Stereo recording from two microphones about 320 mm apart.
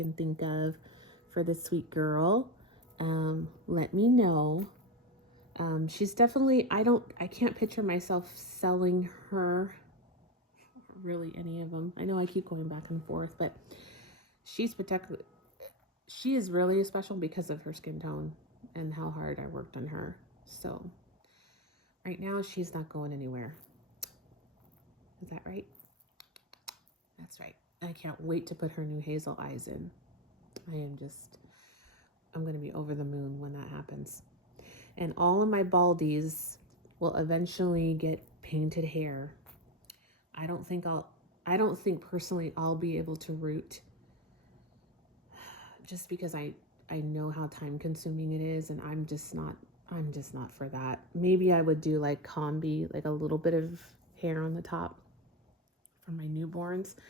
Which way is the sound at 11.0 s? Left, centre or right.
Centre.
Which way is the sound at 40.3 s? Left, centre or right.
Right.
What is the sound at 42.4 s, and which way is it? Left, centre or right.
Speech, right.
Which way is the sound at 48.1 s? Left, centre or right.
Right.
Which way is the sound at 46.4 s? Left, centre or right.
Right.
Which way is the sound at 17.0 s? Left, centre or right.
Right.